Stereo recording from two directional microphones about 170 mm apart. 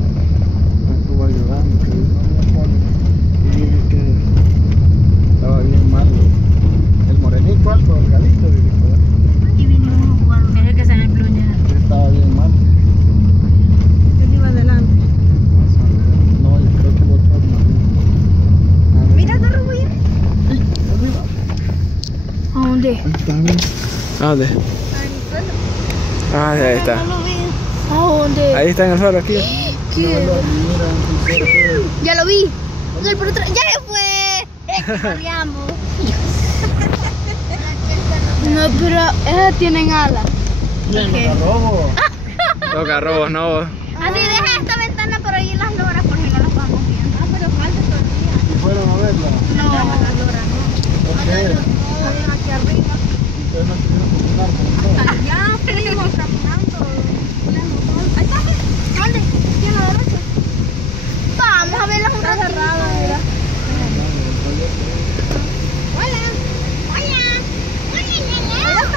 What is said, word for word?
Estuvo ayudando, que no pone. Y dije que estaba bien malo. El morenito alto, el galito, dije, aquí vinimos a jugar. Es el que se me pluña. Estaba bien mal. Él iba adelante. No, yo creo que el otro es malo. Mira, está Rubén. Sí, arriba. ¿A dónde? Ahí está, bien. ¿A dónde? Ah, ahí está. ¿A dónde? Ahí está en el suelo, aquí. ¿Qué? Ya lo vi. ¡Ya se fue! ¡Corriamos! No, pero esas tienen alas. Los garrobos. Los garrobos, no. Así deja esta ventana por ahí las loras porque no las vamos viendo. Ah, pero falta todavía. ¿Y fueron a verla? No, no, las loras no. ¿Por qué? Están aquí arriba. Ustedes no quisieron caminar. Allá fuimos caminando. Ahí está, ¿dónde? ¿Aquí en la derecha? Vamos a verlas un ratito. Está cerrada, mira. Hola.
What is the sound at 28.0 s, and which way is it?
Speech, 20° right (ahead or behind).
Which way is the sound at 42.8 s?
Centre (ahead or behind).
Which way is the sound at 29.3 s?
20° right (ahead or behind).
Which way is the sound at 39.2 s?
5° right (ahead or behind).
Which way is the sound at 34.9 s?
15° left (ahead or behind).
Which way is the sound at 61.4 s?
15° right (ahead or behind).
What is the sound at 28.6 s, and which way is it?
Speech, 15° left (ahead or behind).